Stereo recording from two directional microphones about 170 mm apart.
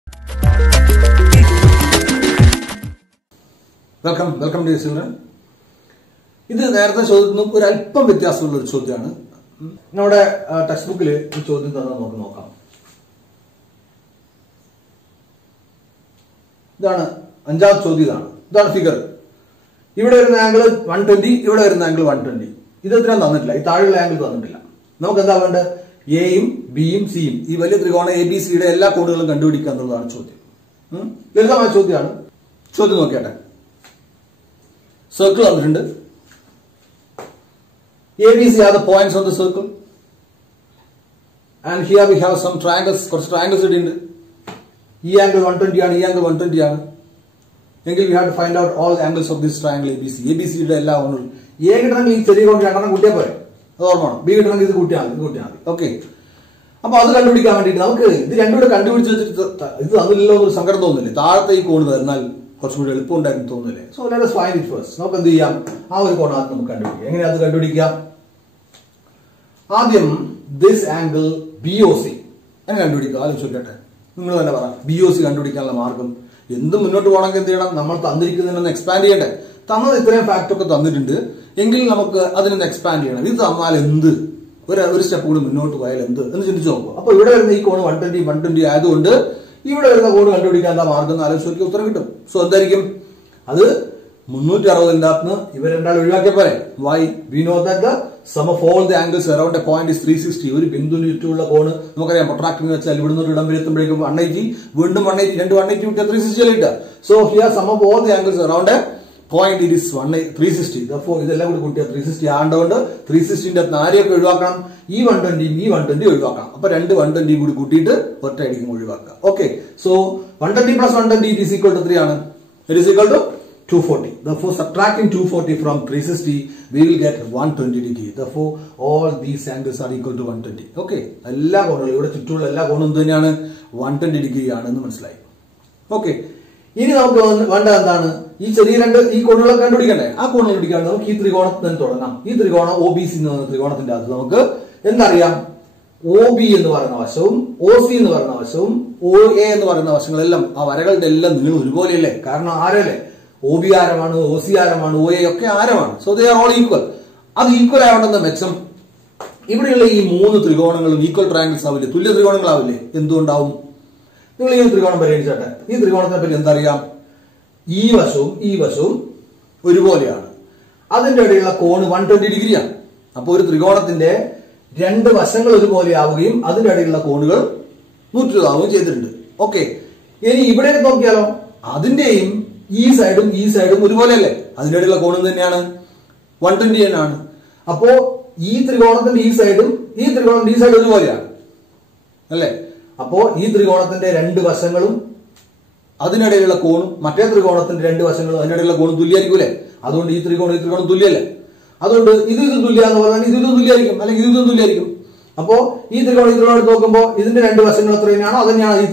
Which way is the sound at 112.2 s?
20° left (ahead or behind).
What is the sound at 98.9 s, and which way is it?
A man's voice, 25° left (ahead or behind).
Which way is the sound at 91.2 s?
20° left (ahead or behind).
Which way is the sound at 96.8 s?
20° left (ahead or behind).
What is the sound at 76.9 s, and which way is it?
A man's voice, 25° left (ahead or behind).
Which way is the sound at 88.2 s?
20° left (ahead or behind).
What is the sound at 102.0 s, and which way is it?
A man's voice, 25° left (ahead or behind).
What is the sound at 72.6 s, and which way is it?
A man's voice, 25° left (ahead or behind).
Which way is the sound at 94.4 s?
20° left (ahead or behind).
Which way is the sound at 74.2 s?
15° left (ahead or behind).